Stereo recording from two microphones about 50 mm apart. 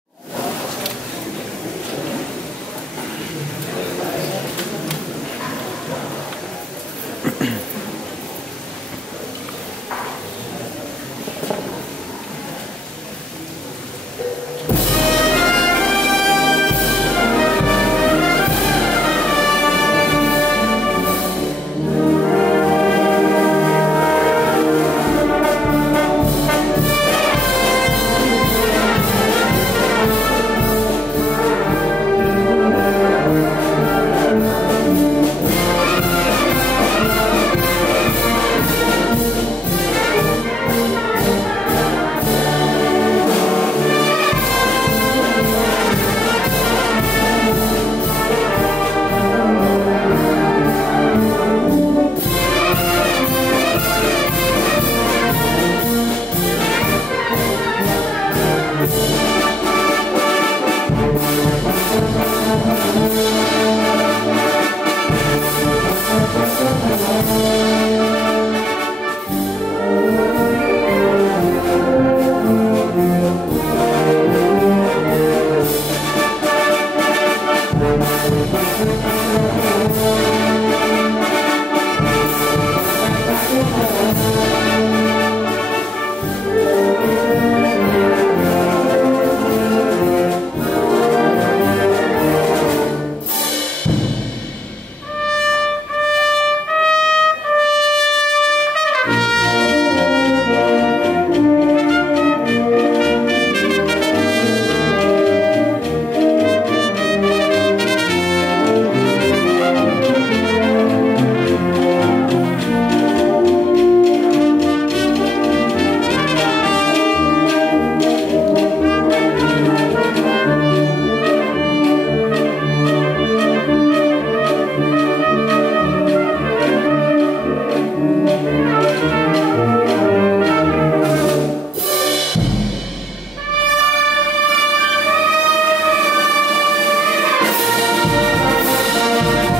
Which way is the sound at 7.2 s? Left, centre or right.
Centre.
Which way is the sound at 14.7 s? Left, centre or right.
Left.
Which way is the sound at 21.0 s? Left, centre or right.
Left.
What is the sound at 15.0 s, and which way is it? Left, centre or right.
Music, centre.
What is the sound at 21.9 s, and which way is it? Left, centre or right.
Brass instrument, centre.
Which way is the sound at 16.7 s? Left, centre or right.
Centre.